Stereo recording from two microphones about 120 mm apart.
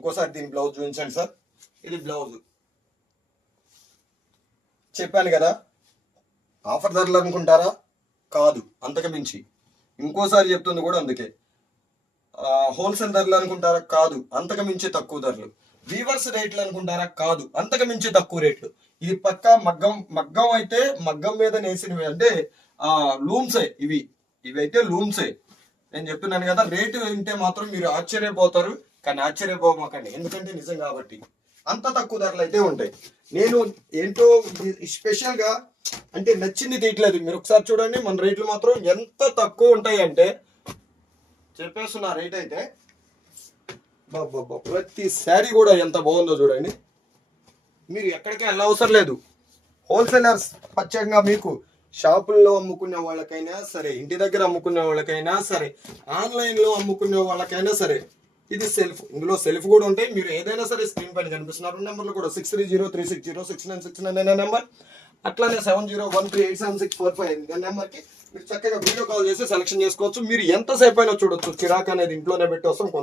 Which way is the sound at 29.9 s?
25° right (ahead or behind).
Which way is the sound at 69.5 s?
5° right (ahead or behind).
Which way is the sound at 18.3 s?
Centre (ahead or behind).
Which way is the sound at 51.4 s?
15° right (ahead or behind).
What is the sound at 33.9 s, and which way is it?
Speech, 20° right (ahead or behind).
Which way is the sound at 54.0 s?
5° right (ahead or behind).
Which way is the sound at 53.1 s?
45° right (ahead or behind).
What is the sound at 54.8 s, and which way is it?
Speech, centre (ahead or behind).